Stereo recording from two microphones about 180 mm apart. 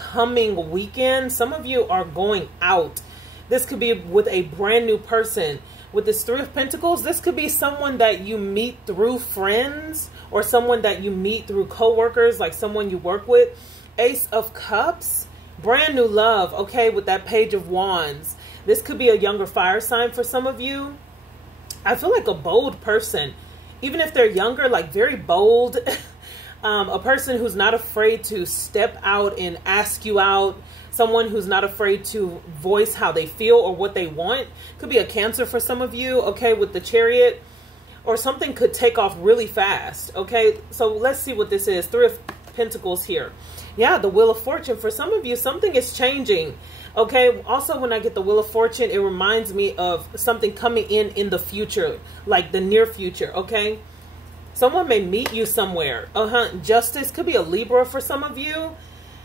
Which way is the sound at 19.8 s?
20° right (ahead or behind).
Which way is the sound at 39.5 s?
20° right (ahead or behind).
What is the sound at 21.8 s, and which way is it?
Speech, 20° right (ahead or behind).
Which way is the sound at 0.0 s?
20° right (ahead or behind).